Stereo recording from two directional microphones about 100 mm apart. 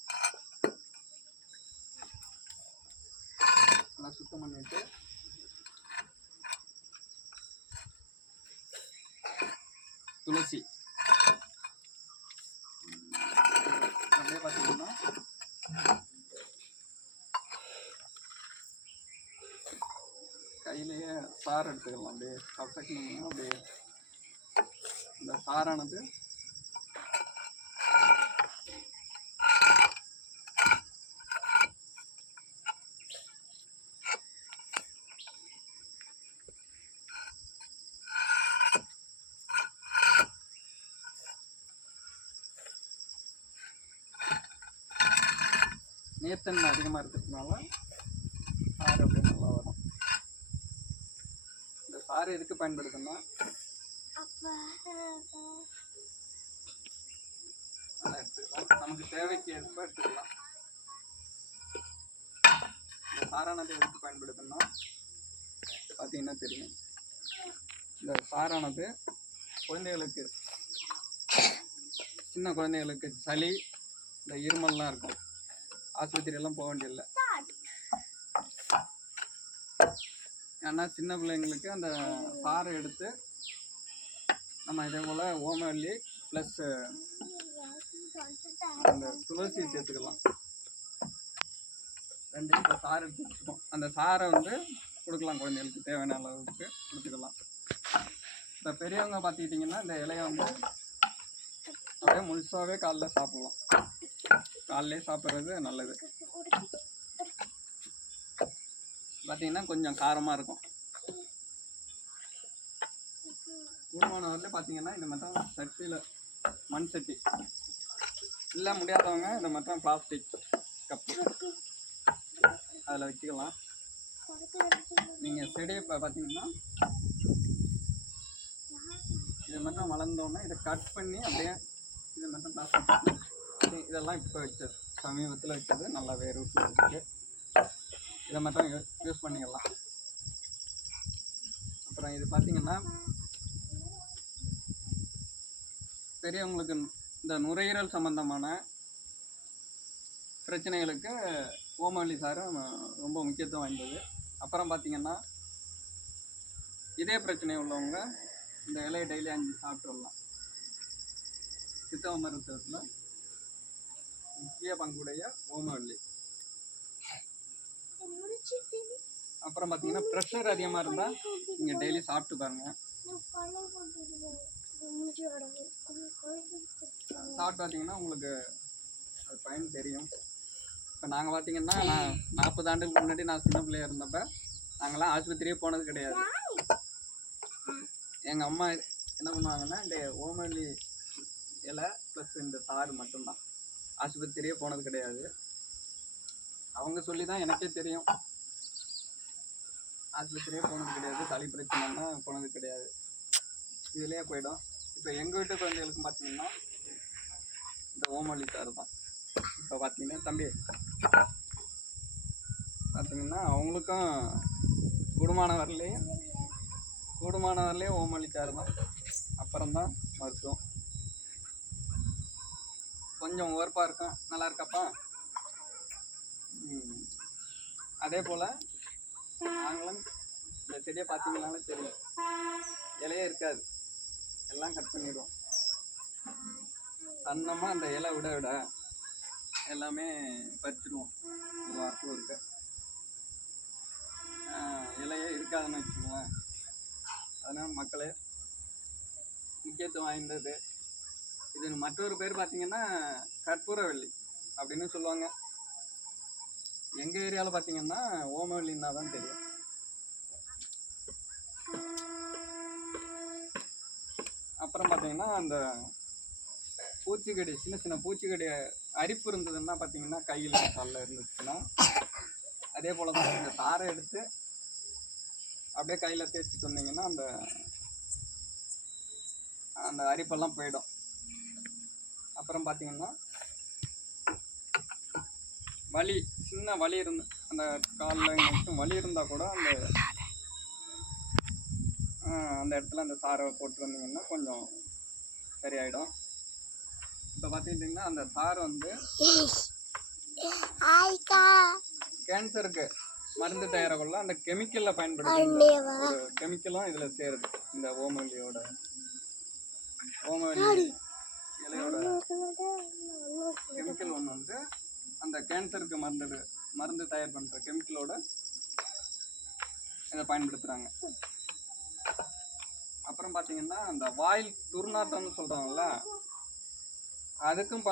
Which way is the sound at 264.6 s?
90° left.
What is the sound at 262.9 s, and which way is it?
Music, 10° left (ahead or behind).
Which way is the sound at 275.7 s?
15° left (ahead or behind).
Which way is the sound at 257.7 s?
70° left (ahead or behind).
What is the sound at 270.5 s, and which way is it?
Speech, 40° left (ahead or behind).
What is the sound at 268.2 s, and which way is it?
Speech, 10° left (ahead or behind).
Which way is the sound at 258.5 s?
5° right (ahead or behind).